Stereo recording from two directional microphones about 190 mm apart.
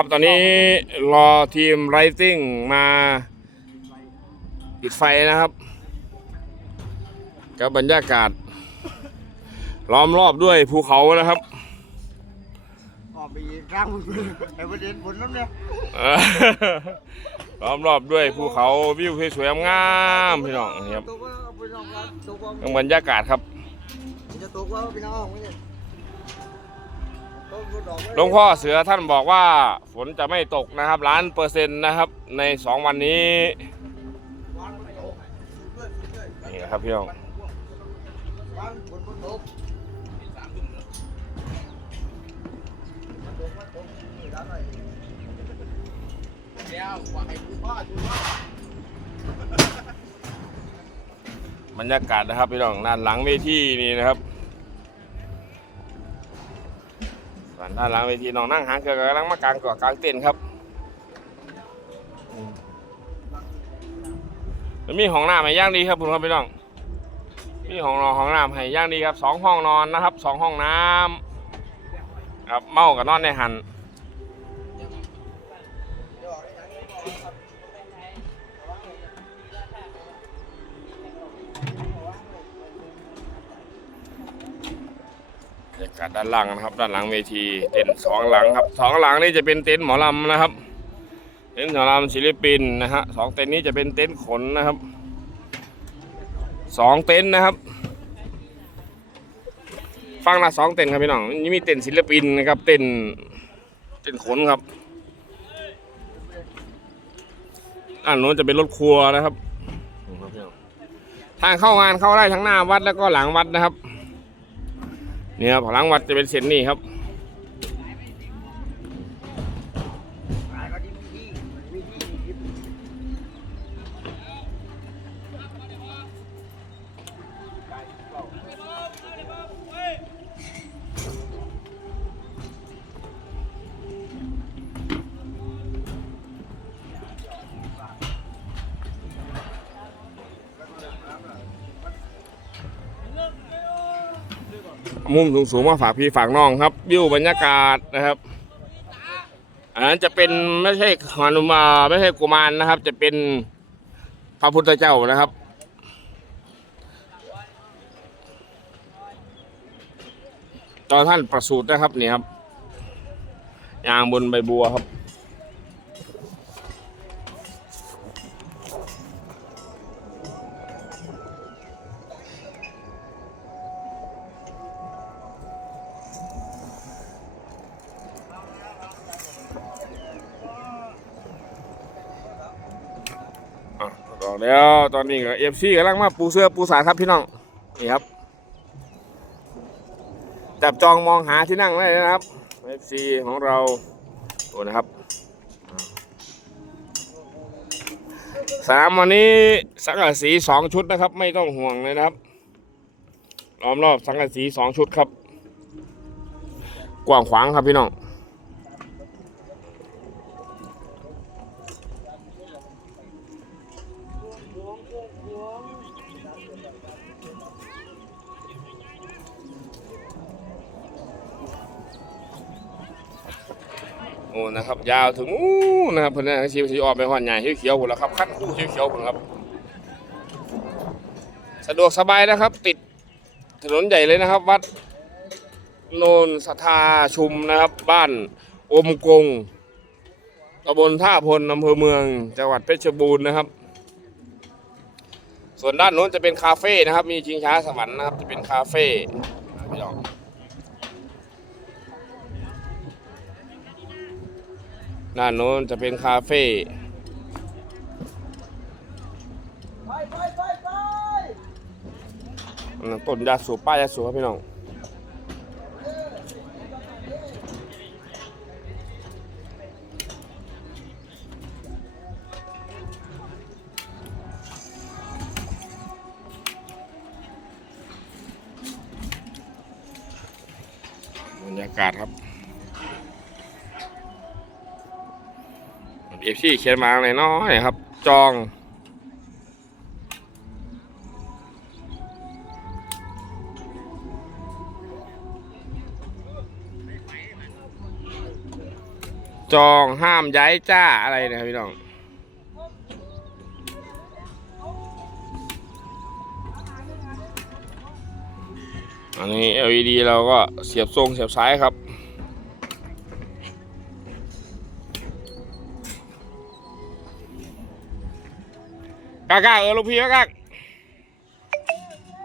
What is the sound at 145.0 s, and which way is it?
Speech, 20° right (ahead or behind).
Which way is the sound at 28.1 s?
5° right (ahead or behind).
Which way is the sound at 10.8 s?
10° right (ahead or behind).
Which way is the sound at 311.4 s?
5° left (ahead or behind).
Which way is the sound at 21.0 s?
30° left (ahead or behind).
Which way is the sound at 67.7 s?
Centre (ahead or behind).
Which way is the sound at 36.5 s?
15° right (ahead or behind).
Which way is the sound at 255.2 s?
Centre (ahead or behind).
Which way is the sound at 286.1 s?
5° left (ahead or behind).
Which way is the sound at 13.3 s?
45° left (ahead or behind).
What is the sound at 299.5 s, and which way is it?
Speech, 20° left (ahead or behind).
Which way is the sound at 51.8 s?
15° right (ahead or behind).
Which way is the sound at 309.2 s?
10° left (ahead or behind).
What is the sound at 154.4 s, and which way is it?
Speech, 25° right (ahead or behind).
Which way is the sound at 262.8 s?
10° left (ahead or behind).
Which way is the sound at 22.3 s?
30° left (ahead or behind).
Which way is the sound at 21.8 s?
55° left (ahead or behind).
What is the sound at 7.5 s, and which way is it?
Speech, 25° right (ahead or behind).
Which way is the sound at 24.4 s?
30° left (ahead or behind).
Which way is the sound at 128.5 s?
15° left (ahead or behind).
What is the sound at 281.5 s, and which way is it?
Speech, centre (ahead or behind).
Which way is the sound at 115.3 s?
15° right (ahead or behind).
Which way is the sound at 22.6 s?
5° right (ahead or behind).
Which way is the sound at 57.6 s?
15° right (ahead or behind).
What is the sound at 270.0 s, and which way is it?
Tick-tock, 50° right (ahead or behind).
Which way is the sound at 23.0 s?
5° right (ahead or behind).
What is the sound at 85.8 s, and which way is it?
Speech, 5° left (ahead or behind).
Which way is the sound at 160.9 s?
35° right (ahead or behind).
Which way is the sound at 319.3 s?
5° left (ahead or behind).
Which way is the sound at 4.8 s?
15° right (ahead or behind).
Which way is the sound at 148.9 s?
20° right (ahead or behind).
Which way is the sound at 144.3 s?
10° left (ahead or behind).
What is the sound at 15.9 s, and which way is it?
Speech, centre (ahead or behind).